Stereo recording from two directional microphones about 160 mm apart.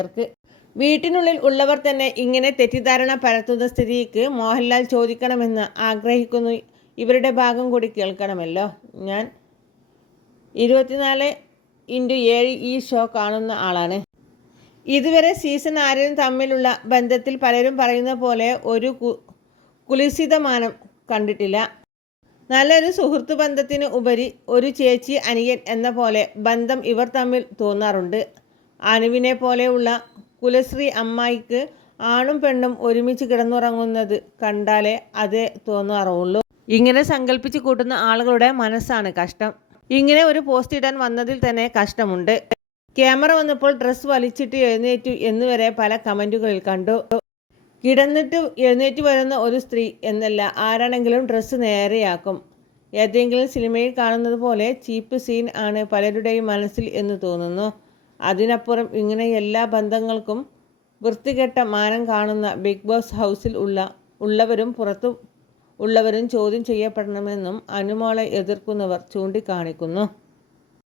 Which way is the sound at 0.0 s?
30° left (ahead or behind).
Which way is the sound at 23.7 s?
45° left (ahead or behind).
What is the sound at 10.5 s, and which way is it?
A woman's voice, 35° left (ahead or behind).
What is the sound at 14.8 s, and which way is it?
Speech, 45° left (ahead or behind).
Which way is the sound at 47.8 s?
40° left (ahead or behind).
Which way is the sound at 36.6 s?
70° left (ahead or behind).